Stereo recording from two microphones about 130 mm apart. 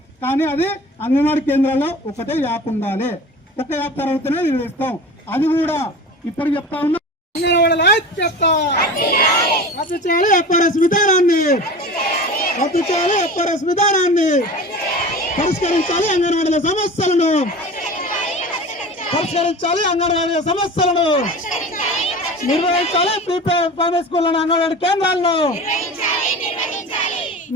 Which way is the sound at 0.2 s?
15° left (ahead or behind).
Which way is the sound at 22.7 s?
50° left (ahead or behind).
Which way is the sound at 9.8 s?
85° left.